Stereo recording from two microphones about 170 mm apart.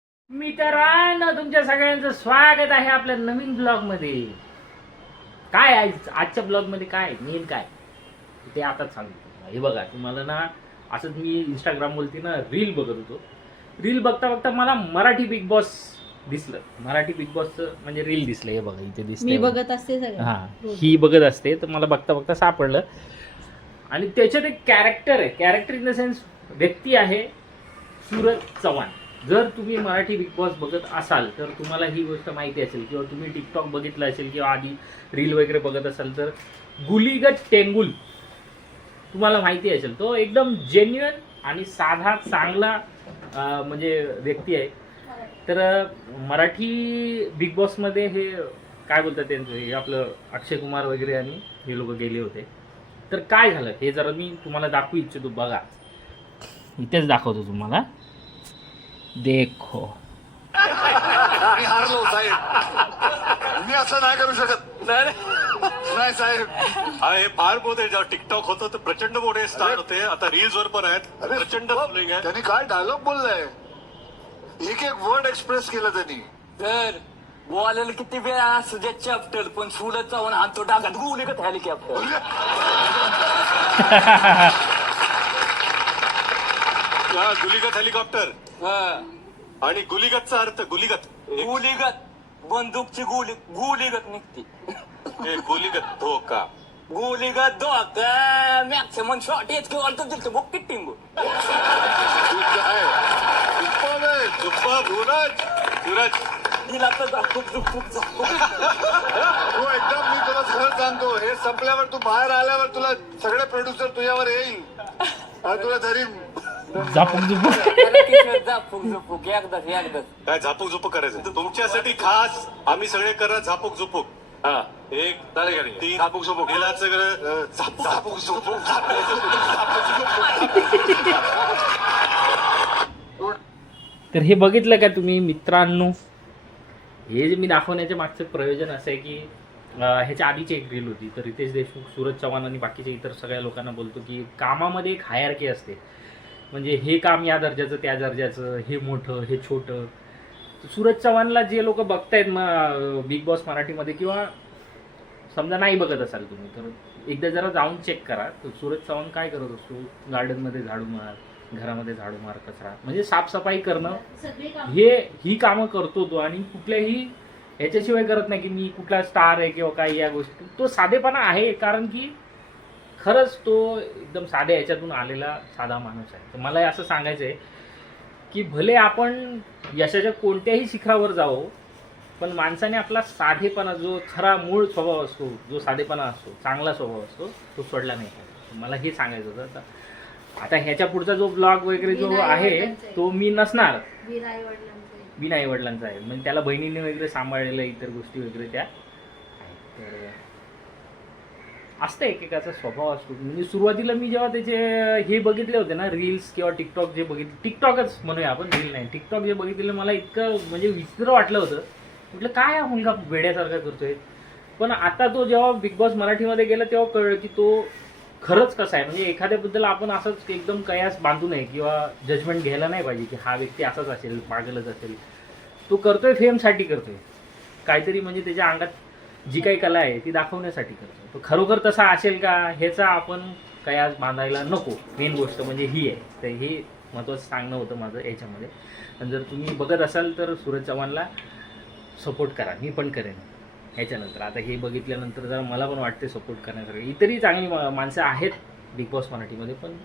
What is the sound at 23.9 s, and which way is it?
Speech, 10° left (ahead or behind).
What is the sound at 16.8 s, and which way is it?
A woman's voice, 15° left (ahead or behind).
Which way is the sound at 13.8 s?
20° left (ahead or behind).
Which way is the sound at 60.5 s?
15° left (ahead or behind).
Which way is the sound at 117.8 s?
5° right (ahead or behind).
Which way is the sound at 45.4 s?
15° left (ahead or behind).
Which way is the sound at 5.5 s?
15° left (ahead or behind).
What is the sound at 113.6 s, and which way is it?
A man's voice, 20° left (ahead or behind).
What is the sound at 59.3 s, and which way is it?
Speech, 5° right (ahead or behind).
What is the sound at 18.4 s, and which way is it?
Speech, 25° right (ahead or behind).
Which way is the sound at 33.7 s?
20° left (ahead or behind).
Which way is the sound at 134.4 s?
15° left (ahead or behind).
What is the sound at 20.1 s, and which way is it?
Speech, 25° right (ahead or behind).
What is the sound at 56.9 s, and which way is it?
Speech, 5° right (ahead or behind).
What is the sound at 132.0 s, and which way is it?
Radio, 20° left (ahead or behind).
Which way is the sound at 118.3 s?
20° left (ahead or behind).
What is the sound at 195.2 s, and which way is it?
A man's voice, 15° left (ahead or behind).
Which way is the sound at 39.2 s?
20° left (ahead or behind).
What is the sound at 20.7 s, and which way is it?
Speech, 5° right (ahead or behind).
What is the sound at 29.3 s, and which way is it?
A man's voice, 20° left (ahead or behind).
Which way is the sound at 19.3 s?
25° left (ahead or behind).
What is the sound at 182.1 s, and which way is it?
Speech, 20° left (ahead or behind).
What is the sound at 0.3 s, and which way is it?
A woman's voice, 10° left (ahead or behind).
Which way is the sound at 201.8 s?
15° left (ahead or behind).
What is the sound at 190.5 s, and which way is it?
A man's voice, 15° left (ahead or behind).